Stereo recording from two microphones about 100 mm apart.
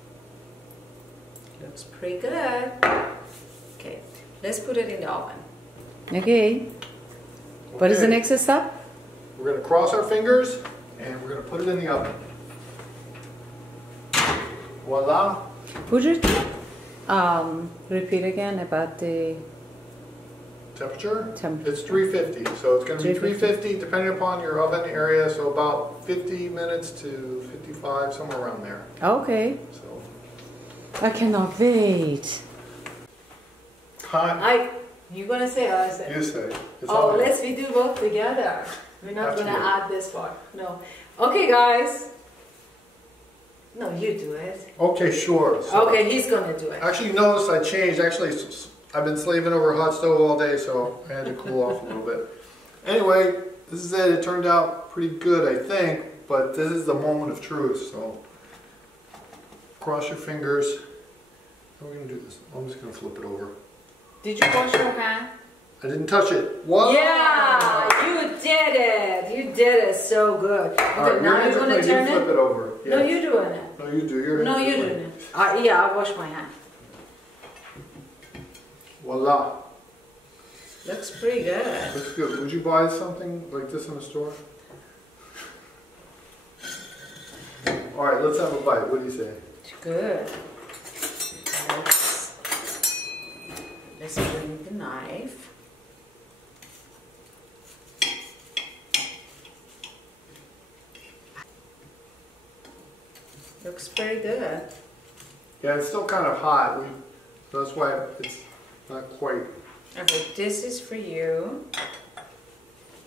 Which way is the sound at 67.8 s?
15° left (ahead or behind).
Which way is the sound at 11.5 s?
5° left (ahead or behind).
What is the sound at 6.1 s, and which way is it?
Speech, 10° right (ahead or behind).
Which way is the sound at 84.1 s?
25° left (ahead or behind).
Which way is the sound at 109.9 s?
Centre (ahead or behind).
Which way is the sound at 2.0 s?
Centre (ahead or behind).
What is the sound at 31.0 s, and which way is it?
Speech, 25° right (ahead or behind).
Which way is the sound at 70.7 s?
15° left (ahead or behind).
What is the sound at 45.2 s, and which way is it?
Speech, centre (ahead or behind).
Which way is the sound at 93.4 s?
Centre (ahead or behind).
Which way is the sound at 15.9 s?
15° right (ahead or behind).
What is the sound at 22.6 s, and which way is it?
Speech, 10° right (ahead or behind).